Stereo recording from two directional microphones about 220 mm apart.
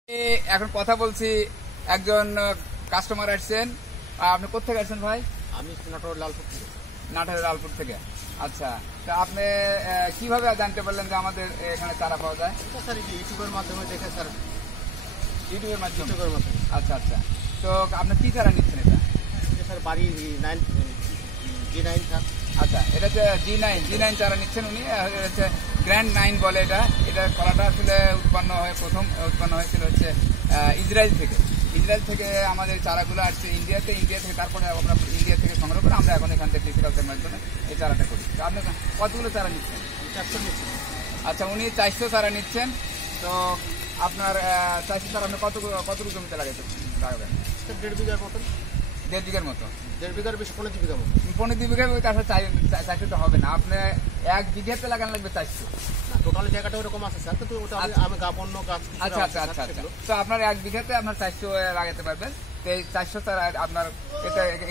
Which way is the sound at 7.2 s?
10° right (ahead or behind).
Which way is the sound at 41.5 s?
10° right (ahead or behind).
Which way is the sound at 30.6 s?
10° right (ahead or behind).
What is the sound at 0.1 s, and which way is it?
A man's voice, 10° right (ahead or behind).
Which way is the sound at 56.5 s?
5° left (ahead or behind).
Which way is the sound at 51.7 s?
5° right (ahead or behind).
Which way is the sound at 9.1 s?
15° right (ahead or behind).